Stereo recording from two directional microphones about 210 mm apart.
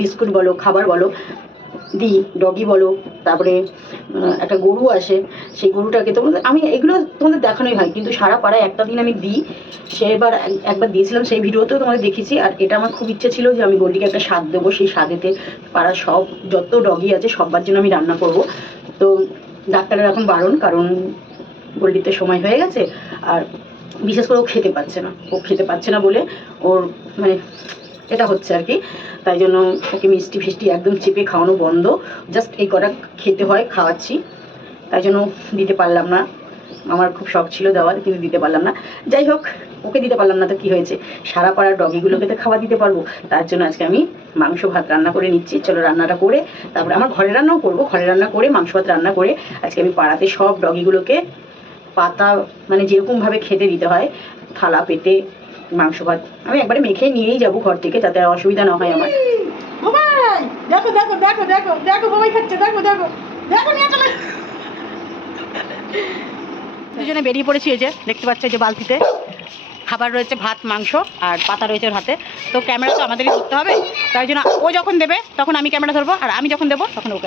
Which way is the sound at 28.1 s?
10° left (ahead or behind).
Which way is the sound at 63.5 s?
30° right (ahead or behind).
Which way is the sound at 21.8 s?
Centre (ahead or behind).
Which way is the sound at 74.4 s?
15° left (ahead or behind).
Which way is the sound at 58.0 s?
10° left (ahead or behind).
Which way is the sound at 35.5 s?
5° left (ahead or behind).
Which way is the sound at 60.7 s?
25° right (ahead or behind).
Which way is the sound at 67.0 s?
5° left (ahead or behind).